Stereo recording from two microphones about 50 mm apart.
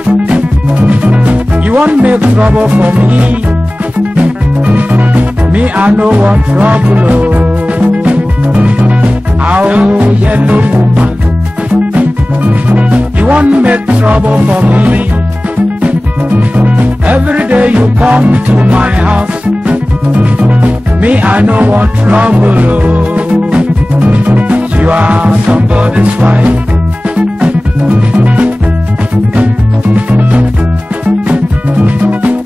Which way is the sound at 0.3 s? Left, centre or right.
Right.